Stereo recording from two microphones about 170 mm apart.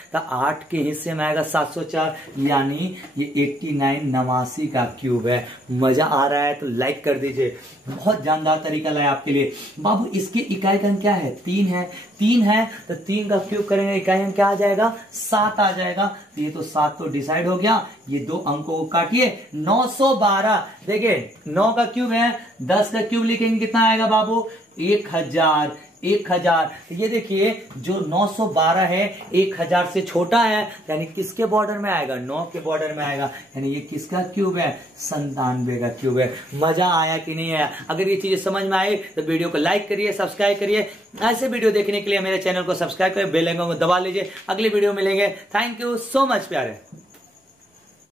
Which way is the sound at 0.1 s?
10° right (ahead or behind).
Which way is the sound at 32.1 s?
10° right (ahead or behind).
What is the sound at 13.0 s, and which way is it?
Speech, 10° right (ahead or behind).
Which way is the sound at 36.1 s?
25° right (ahead or behind).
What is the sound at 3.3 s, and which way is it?
Speech, 20° right (ahead or behind).